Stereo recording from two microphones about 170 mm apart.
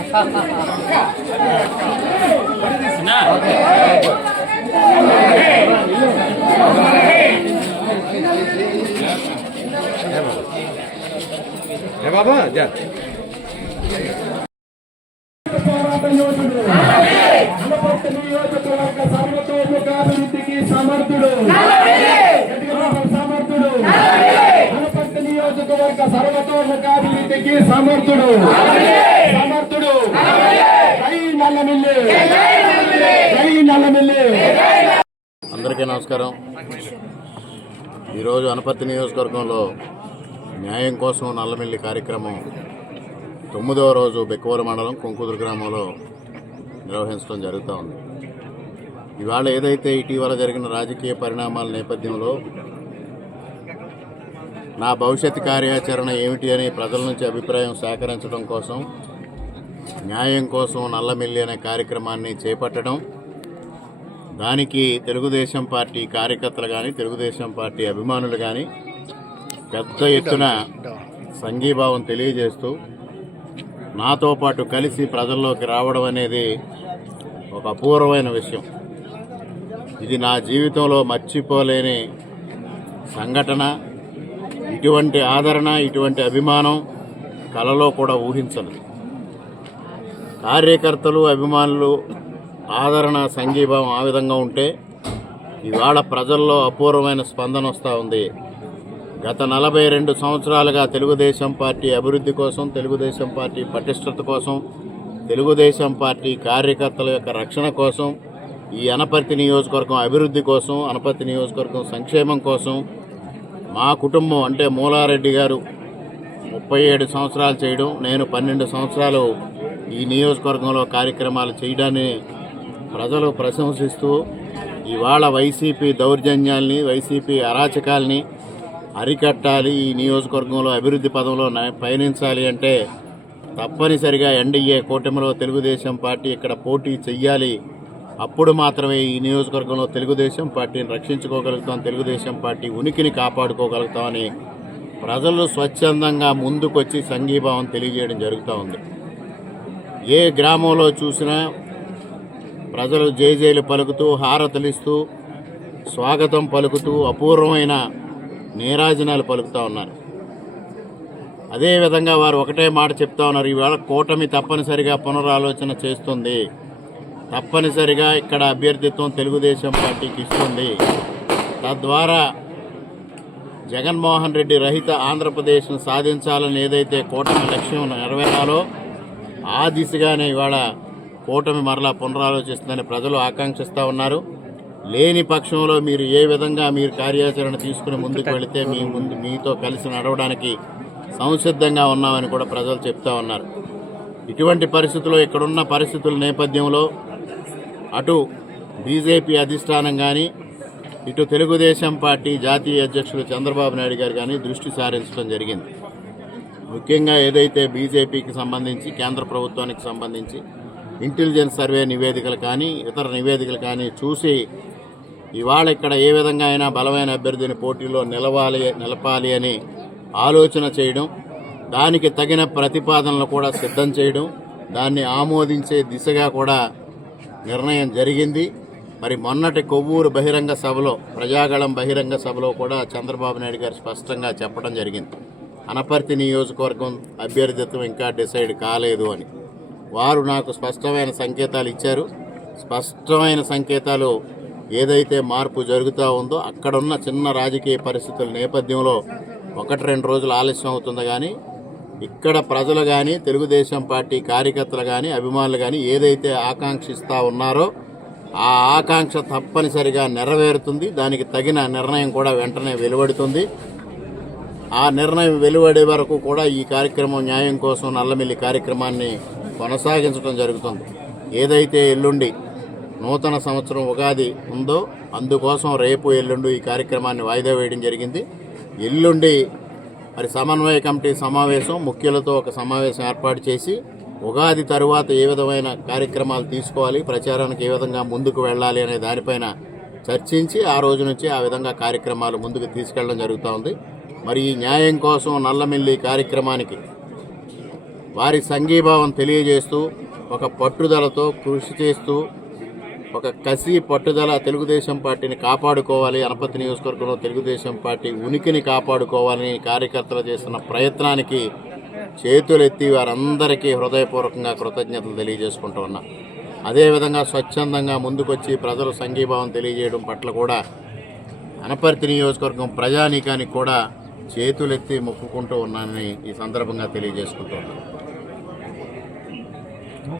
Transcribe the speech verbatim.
బాబా జా నియోజకవర్గ సర్వతోముఖాభివృద్ధికి సమర్థుడు సమర్థుడు అనపర్తి నియోజకవర్గ సర్వతోముఖాభివృద్ధికి సమర్థుడు సమర్థుడు జై నల్లమిల్లి జై నల్లమిల్లి. అందరికీ నమస్కారం. ఈరోజు అనపర్తి నియోజకవర్గంలో న్యాయం కోసం నల్లమిల్లి కార్యక్రమం తొమ్మిదవ రోజు బెక్కవోలు మండలం కొంకుదురు గ్రామంలో నిర్వహించడం జరుగుతూ ఉంది. ఇవాళ ఏదైతే ఇటీవల జరిగిన రాజకీయ పరిణామాల నేపథ్యంలో నా భవిష్యత్ కార్యాచరణ ఏమిటి అని ప్రజల నుంచి అభిప్రాయం సేకరించడం కోసం న్యాయం కోసం నల్లమిల్లి అనే కార్యక్రమాన్ని చేపట్టడం, దానికి తెలుగుదేశం పార్టీ కార్యకర్తలు కానీ తెలుగుదేశం పార్టీ అభిమానులు కానీ పెద్ద ఎత్తున సంఘీభావం తెలియజేస్తూ నాతో పాటు కలిసి ప్రజల్లోకి రావడం అనేది ఒక అపూర్వమైన విషయం. ఇది నా జీవితంలో మర్చిపోలేని సంఘటన. ఇటువంటి ఆదరణ, ఇటువంటి అభిమానం కలలో కూడా ఊహించను. కార్యకర్తలు, అభిమానులు ఆదరణ, సంఘీభావం ఆ విధంగా ఉంటే ఇవాళ ప్రజల్లో అపూర్వమైన స్పందన వస్తూ ఉంది. గత నలభై రెండు సంవత్సరాలుగా తెలుగుదేశం పార్టీ అభివృద్ధి కోసం, తెలుగుదేశం పార్టీ పటిష్టత కోసం, తెలుగుదేశం పార్టీ కార్యకర్తల యొక్క రక్షణ కోసం, ఈ అనపర్తి నియోజకవర్గం అభివృద్ధి కోసం, అనపర్తి నియోజకవర్గం సంక్షేమం కోసం మా కుటుంబం అంటే మూలారెడ్డి గారు ముప్పై ఏడు సంవత్సరాలు చేయడం, నేను పన్నెండు సంవత్సరాలు ఈ నియోజకవర్గంలో కార్యక్రమాలు చేయడాన్ని ప్రజలు ప్రశంసిస్తూ ఇవాళ వైసీపీ దౌర్జన్యాల్ని, వైసీపీ అరాచకాల్ని అరికట్టాలి, ఈ నియోజకవర్గంలో అభివృద్ధి పదంలో పయనించాలి అంటే తప్పనిసరిగా ఎన్డీఏ కూటమిలో తెలుగుదేశం పార్టీ ఇక్కడ పోటీ చెయ్యాలి. అప్పుడు మాత్రమే ఈ నియోజకవర్గంలో తెలుగుదేశం పార్టీని రక్షించుకోగలుగుతాం, తెలుగుదేశం పార్టీ ఉనికిని కాపాడుకోగలుగుతామని ప్రజలు స్వచ్ఛందంగా ముందుకొచ్చి సంఘీభావం తెలియజేయడం జరుగుతూ ఉంది. ఏ గ్రామంలో చూసినా ప్రజలు జేజేలు పలుకుతూ, హారతలిస్తూ, స్వాగతం పలుకుతూ అపూర్వమైన నీరాజనాలు పలుకుతూ ఉన్నారు. అదేవిధంగా వారు ఒకటే మాట చెప్తా ఉన్నారు, ఇవాళ కూటమి తప్పనిసరిగా పునరాలోచన చేస్తుంది. తప్పనిసరిగా ఇక్కడ అభ్యర్థిత్వం తెలుగుదేశం పార్టీకి ఇస్తుంది. తద్వారా జగన్మోహన్ రెడ్డి రహిత ఆంధ్రప్రదేశ్ను సాధించాలని ఏదైతే కూటమి లక్ష్యం నెరవేరాలో ఆ దిశగానే ఇవాళ కూటమి మరలా పునరాలోచిస్తుందని ప్రజలు ఆకాంక్షిస్తూ ఉన్నారు. లేని పక్షంలో మీరు ఏ విధంగా మీరు కార్యాచరణ తీసుకుని ముందుకు వెళితే మీ ముందు మీతో కలిసి నడవడానికి సంసిద్ధంగా ఉన్నామని కూడా ప్రజలు చెప్తా ఉన్నారు. ఇటువంటి పరిస్థితుల్లో ఇక్కడున్న పరిస్థితుల నేపథ్యంలో అటు బీజేపీ అధిష్టానం కానీ ఇటు తెలుగుదేశం పార్టీ జాతీయ అధ్యక్షులు చంద్రబాబు నాయుడు గారు కానీ దృష్టి సారించడం జరిగింది. ముఖ్యంగా ఏదైతే బీజేపీకి సంబంధించి కేంద్ర ప్రభుత్వానికి సంబంధించి ఇంటెలిజెన్స్ సర్వే నివేదికలు కానీ ఇతర నివేదికలు కానీ చూసి ఇవాళ ఇక్కడ ఏ విధంగా అయినా బలమైన అభ్యర్థిని పోటీలో నిలవాలి నిలపాలి అని ఆలోచన చేయడం, దానికి తగిన ప్రతిపాదనలు కూడా సిద్ధం చేయడం, దాన్ని ఆమోదించే దిశగా కూడా నిర్ణయం జరిగింది. మరి మొన్నటి కొవ్వూరు బహిరంగ సభలో ప్రజాగళం బహిరంగ సభలో కూడా చంద్రబాబు నాయుడు గారు స్పష్టంగా చెప్పడం జరిగింది, అనపర్తి నియోజకవర్గం అభ్యర్థిత్వం ఇంకా డిసైడ్ కాలేదు అని. వారు నాకు స్పష్టమైన సంకేతాలు ఇచ్చారు. స్పష్టమైన సంకేతాలు ఏదైతే మార్పు జరుగుతూ ఉందో అక్కడున్న చిన్న రాజకీయ పరిస్థితుల నేపథ్యంలో ఒకటి రెండు రోజులు ఆలస్యం అవుతుంది, కానీ ఇక్కడ ప్రజలు కానీ తెలుగుదేశం పార్టీ కార్యకర్తలు కానీ అభిమానులు కానీ ఏదైతే ఆకాంక్షిస్తూ ఉన్నారో ఆ ఆకాంక్ష తప్పనిసరిగా నెరవేరుతుంది. దానికి తగిన నిర్ణయం కూడా వెంటనే వెలువడుతుంది. ఆ నిర్ణయం వెలువడే వరకు కూడా ఈ కార్యక్రమం న్యాయం కోసం నల్లమిల్లి కార్యక్రమాన్ని కొనసాగించడం జరుగుతుంది. ఏదైతే ఎల్లుండి నూతన సంవత్సరం ఉగాది ఉందో అందుకోసం రేపు ఎల్లుండి ఈ కార్యక్రమాన్ని వాయిదా వేయడం జరిగింది. ఎల్లుండి మరి సమన్వయ కమిటీ సమావేశం ముఖ్యులతో ఒక సమావేశం ఏర్పాటు చేసి ఉగాది తరువాత ఏ విధమైన కార్యక్రమాలు తీసుకోవాలి, ప్రచారానికి ఏ విధంగా ముందుకు వెళ్ళాలి అనే దానిపైన చర్చించి ఆ రోజు నుంచి ఆ విధంగా కార్యక్రమాలు ముందుకు తీసుకెళ్లడం జరుగుతూ ఉంది. మరి ఈ న్యాయం కోసం నల్లమిల్లి కార్యక్రమానికి వారి సంఘీభావం తెలియజేస్తూ ఒక పట్టుదలతో కృషి చేస్తూ ఒక కసి పట్టుదల తెలుగుదేశం పార్టీని కాపాడుకోవాలి, అనపర్తి నియోజకవర్గంలో తెలుగుదేశం పార్టీ ఉనికిని కాపాడుకోవాలని కార్యకర్తలు చేస్తున్న ప్రయత్నానికి చేతులెత్తి వారందరికీ హృదయపూర్వకంగా కృతజ్ఞతలు తెలియజేసుకుంటూ ఉన్నా. అదేవిధంగా స్వచ్ఛందంగా ముందుకొచ్చి ప్రజలు సంఘీభావం తెలియజేయడం పట్ల కూడా అనపర్తి నియోజకవర్గం ప్రజానీకానికి కూడా చేతులెత్తి మొక్కుకుంటూ ఉన్నానని ఈ సందర్భంగా తెలియజేసుకుంటూ ఉన్నాను.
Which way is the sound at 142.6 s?
40° left (ahead or behind).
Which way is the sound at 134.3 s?
5° left (ahead or behind).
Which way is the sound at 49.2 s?
25° left (ahead or behind).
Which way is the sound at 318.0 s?
30° left (ahead or behind).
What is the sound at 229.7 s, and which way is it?
A man's voice, 25° left (ahead or behind).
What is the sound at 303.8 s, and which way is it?
Speech, 30° left (ahead or behind).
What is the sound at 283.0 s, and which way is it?
Speech, 30° left (ahead or behind).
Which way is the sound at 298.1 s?
25° left (ahead or behind).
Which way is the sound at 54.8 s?
25° left (ahead or behind).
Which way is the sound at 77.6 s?
10° left (ahead or behind).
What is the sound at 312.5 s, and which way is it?
Speech, 5° left (ahead or behind).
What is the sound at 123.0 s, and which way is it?
A man's voice, 5° left (ahead or behind).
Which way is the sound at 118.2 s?
Centre (ahead or behind).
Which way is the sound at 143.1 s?
5° left (ahead or behind).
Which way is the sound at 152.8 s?
10° left (ahead or behind).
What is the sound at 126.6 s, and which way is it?
Speech, 35° left (ahead or behind).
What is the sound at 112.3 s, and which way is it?
A man's voice, centre (ahead or behind).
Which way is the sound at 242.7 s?
30° left (ahead or behind).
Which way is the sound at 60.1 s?
25° left (ahead or behind).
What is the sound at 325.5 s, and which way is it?
A man's voice, 25° left (ahead or behind).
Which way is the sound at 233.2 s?
30° left (ahead or behind).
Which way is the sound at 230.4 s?
Centre (ahead or behind).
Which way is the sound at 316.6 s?
30° left (ahead or behind).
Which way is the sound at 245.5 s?
5° left (ahead or behind).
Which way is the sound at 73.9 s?
5° left (ahead or behind).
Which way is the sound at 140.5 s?
10° left (ahead or behind).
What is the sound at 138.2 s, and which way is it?
A man's voice, centre (ahead or behind).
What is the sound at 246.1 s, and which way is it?
A man's voice, 30° left (ahead or behind).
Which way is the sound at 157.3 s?
40° left (ahead or behind).